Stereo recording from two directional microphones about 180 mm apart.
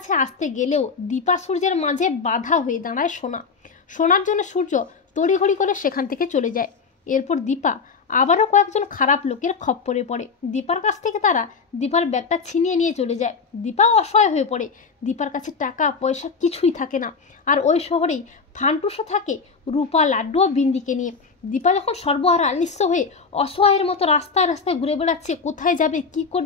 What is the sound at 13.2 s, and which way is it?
A woman's voice, 40° left (ahead or behind).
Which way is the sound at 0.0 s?
45° left (ahead or behind).